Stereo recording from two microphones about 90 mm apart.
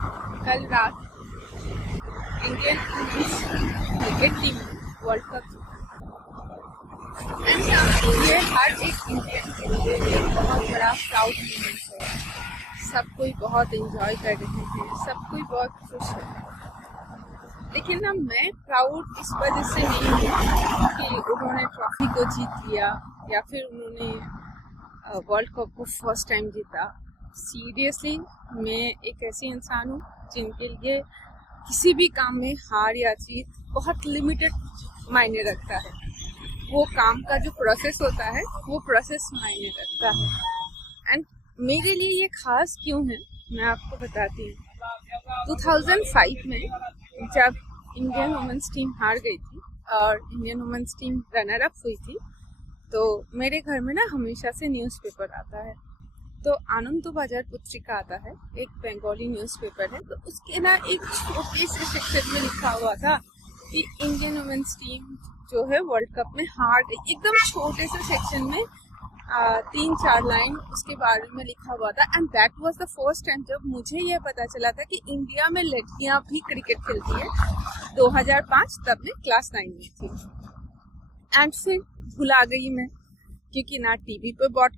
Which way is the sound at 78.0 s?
40° right (ahead or behind).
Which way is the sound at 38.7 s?
30° right (ahead or behind).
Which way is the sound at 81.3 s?
40° right (ahead or behind).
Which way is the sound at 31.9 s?
60° right (ahead or behind).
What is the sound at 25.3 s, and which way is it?
Speech, 50° right (ahead or behind).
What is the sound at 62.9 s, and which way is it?
Speech, 45° right (ahead or behind).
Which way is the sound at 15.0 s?
35° right (ahead or behind).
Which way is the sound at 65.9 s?
30° right (ahead or behind).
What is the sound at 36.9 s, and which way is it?
Speech, 35° right (ahead or behind).